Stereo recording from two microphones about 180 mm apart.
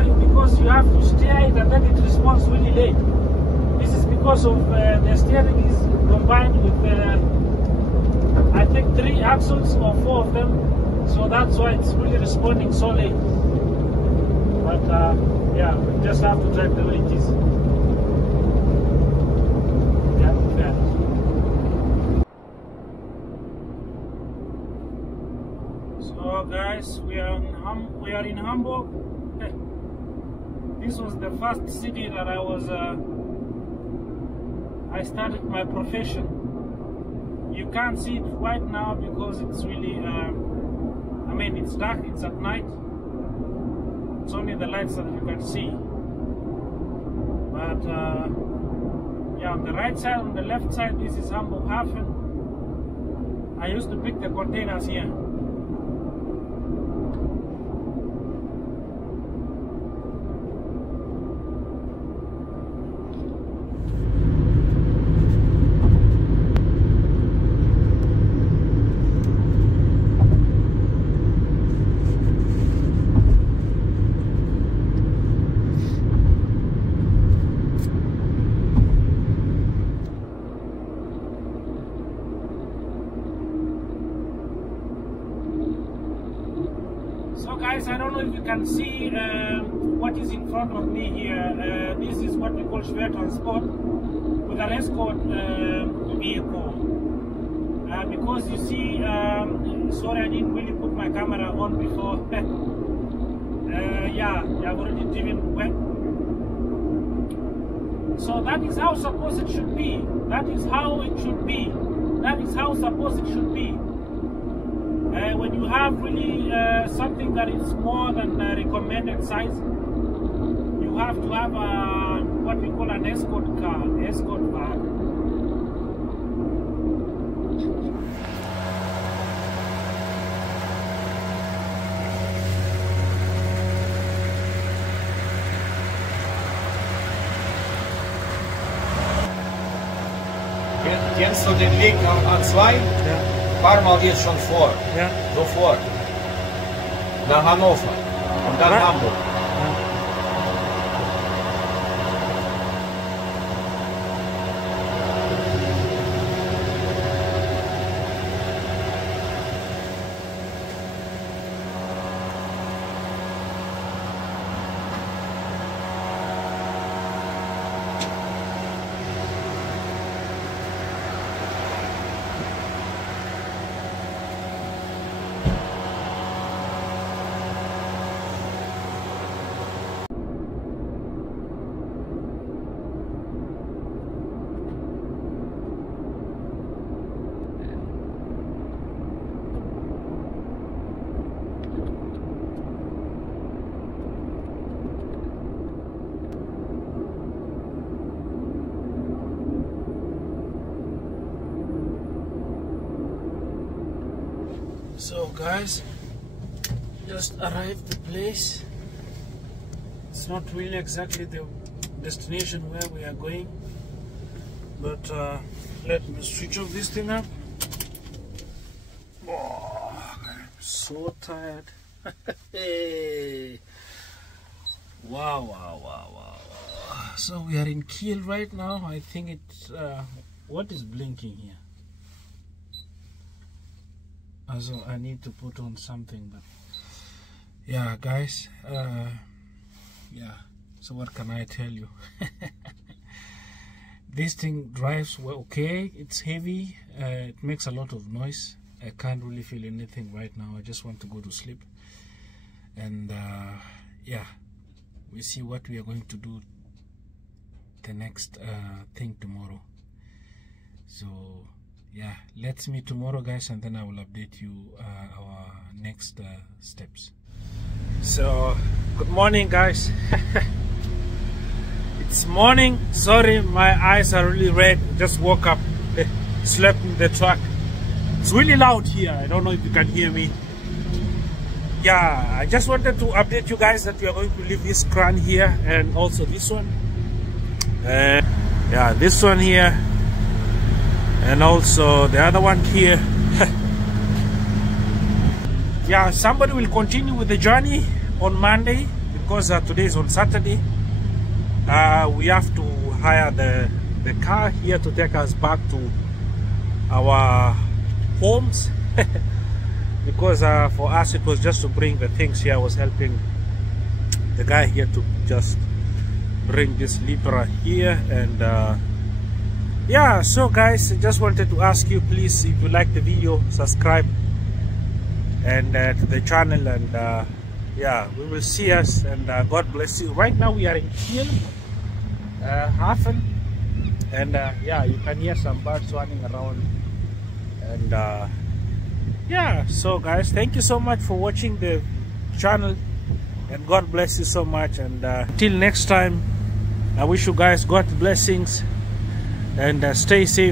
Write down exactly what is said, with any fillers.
Because you have to steer it and then it responds really late. This is because of uh, the steering is combined with uh, I think three axles or four of them, so that's why it's really responding so late. But uh, yeah, we just have to drive the way it is. Yeah, fair. So guys, we are in Hum we are in Hamburg. This was the first city that I was. Uh, I started my profession. You can't see it right now because it's really. Uh, I mean, it's dark. It's at night. It's only the lights that you can see. But uh, yeah, on the right side, on the left side, this is Hamburg Hafen. I used to pick the containers here. Guys, I don't know if you can see uh, what is in front of me here. Uh, this is what we call Schwertransport with an escort uh, vehicle. Uh, because you see, um, sorry I didn't really put my camera on before. uh, yeah, I've already driven wet. So that is how supposed it should be. That is how it should be. That is how supposed it should be. Uh, when you have really uh, something that is more than uh, recommended size, you have to have a, what we call an escort car, escort van. Kennst du den Weg an zwei? Ja. Fahr mal jetzt schon vor, ja. Sofort, nach Hannover und dann Was? Hamburg. Ja. So guys, just arrived the place. It's not really exactly the destination where we are going, but uh, let me switch off this thing up. Oh, I'm so tired. Hey. Wow, wow, wow, wow. So we are in Kiel right now. I think it's uh, what is blinking here? Also, I need to put on something, but yeah, guys, uh, yeah, so what can I tell you? This thing drives well, okay, it's heavy, uh, it makes a lot of noise. I can't really feel anything right now. I just want to go to sleep, and uh, yeah, we see what we are going to do the next uh, thing tomorrow. So yeah, let's meet tomorrow, guys, and then I will update you uh, our next uh, steps. So good morning, guys. It's morning. Sorry, my eyes are really red. Just woke up, slept in the truck. It's really loud here. I don't know if you can hear me. Yeah, I just wanted to update you guys that we are going to leave this crane here, and also this one, and yeah, this one here, and also the other one here. Yeah, somebody will continue with the journey on Monday, because uh, today is on Saturday. Uh, we have to hire the, the car here to take us back to our homes. Because uh, for us it was just to bring the things here. I was helping the guy here to just bring this Libra here, and uh, yeah, so guys, I just wanted to ask you, please, if you like the video, subscribe and uh, to the channel, and uh, yeah, we will see us, and uh, God bless you. Right now we are in Kiel, uh, Hafen, and uh, yeah, you can hear some birds running around, and uh, yeah, so guys, thank you so much for watching the channel, and God bless you so much, and uh, till next time, I wish you guys God's blessings, and uh, stay safe.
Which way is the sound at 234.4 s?
5° right (ahead or behind).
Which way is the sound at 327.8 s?
15° left (ahead or behind).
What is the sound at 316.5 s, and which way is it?
Speech, 5° left (ahead or behind).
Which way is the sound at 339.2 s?
5° left (ahead or behind).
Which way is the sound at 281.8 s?
10° left (ahead or behind).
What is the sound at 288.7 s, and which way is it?
Speech, 10° left (ahead or behind).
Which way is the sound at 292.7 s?
25° left (ahead or behind).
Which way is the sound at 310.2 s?
15° left (ahead or behind).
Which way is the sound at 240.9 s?
15° left (ahead or behind).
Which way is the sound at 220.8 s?
15° left (ahead or behind).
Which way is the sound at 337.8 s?
15° left (ahead or behind).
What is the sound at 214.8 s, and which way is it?
Speech, 10° left (ahead or behind).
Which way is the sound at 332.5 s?
20° left (ahead or behind).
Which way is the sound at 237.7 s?
5° left (ahead or behind).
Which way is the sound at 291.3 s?
10° left (ahead or behind).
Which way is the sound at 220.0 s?
10° left (ahead or behind).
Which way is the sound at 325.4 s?
15° left (ahead or behind).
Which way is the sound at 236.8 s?
Centre (ahead or behind).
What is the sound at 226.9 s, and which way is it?
Speech, 5° left (ahead or behind).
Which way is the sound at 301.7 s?
15° left (ahead or behind).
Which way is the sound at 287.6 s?
15° right (ahead or behind).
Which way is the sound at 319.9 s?
10° left (ahead or behind).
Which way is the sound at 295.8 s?
5° left (ahead or behind).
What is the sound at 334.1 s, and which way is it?
Speech, 25° left (ahead or behind).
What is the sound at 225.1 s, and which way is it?
Speech, centre (ahead or behind).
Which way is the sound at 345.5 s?
Centre (ahead or behind).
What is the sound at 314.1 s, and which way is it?
Speech, 10° left (ahead or behind).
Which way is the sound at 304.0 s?
20° left (ahead or behind).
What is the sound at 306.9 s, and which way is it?
Speech, 10° left (ahead or behind).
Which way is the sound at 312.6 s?
20° left (ahead or behind).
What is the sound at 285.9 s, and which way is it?
Speech, 30° right (ahead or behind).